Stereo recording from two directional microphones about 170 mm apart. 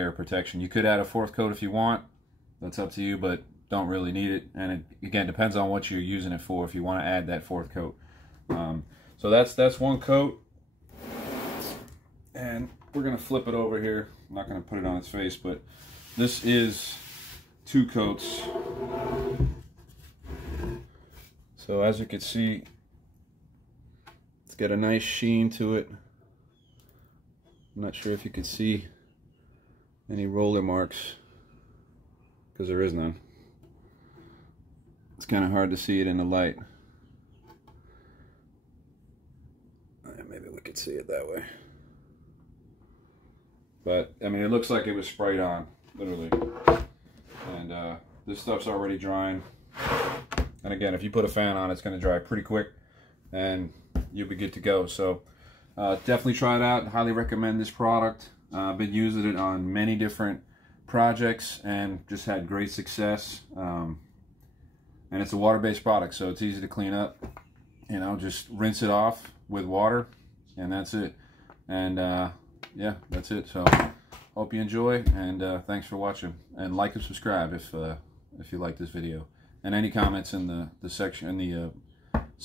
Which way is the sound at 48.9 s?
40° right (ahead or behind).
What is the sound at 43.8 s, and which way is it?
Speech, 50° right (ahead or behind).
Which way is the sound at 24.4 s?
50° right (ahead or behind).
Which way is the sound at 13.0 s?
35° right (ahead or behind).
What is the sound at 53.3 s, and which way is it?
Speech, 50° right (ahead or behind).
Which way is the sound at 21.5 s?
50° right (ahead or behind).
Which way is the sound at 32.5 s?
60° right (ahead or behind).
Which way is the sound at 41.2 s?
55° right (ahead or behind).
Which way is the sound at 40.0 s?
55° right (ahead or behind).